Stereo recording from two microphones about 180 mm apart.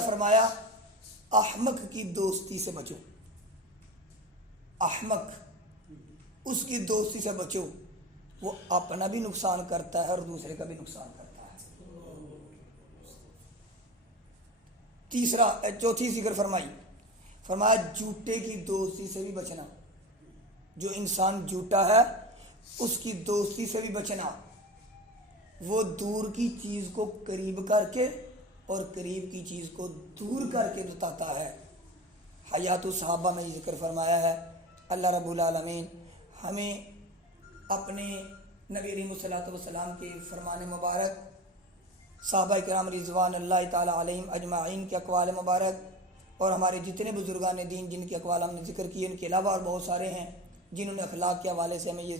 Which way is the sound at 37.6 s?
50° right (ahead or behind).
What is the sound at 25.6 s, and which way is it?
Speech, 45° right (ahead or behind).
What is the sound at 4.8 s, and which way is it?
Speech, 45° right (ahead or behind).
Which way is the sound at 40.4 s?
50° right (ahead or behind).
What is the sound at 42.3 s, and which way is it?
A man's voice, 45° right (ahead or behind).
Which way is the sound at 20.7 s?
40° right (ahead or behind).